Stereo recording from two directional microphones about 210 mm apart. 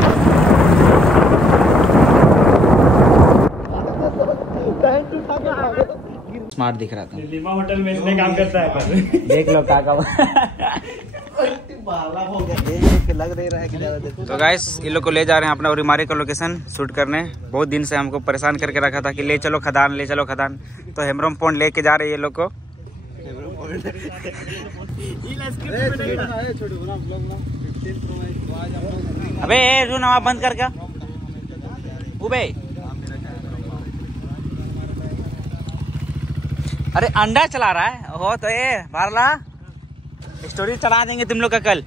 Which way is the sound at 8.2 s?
10° right (ahead or behind).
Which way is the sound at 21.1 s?
10° left (ahead or behind).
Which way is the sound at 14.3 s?
Centre (ahead or behind).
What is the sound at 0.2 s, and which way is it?
Thunder, centre (ahead or behind).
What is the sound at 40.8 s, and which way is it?
Speech, 30° left (ahead or behind).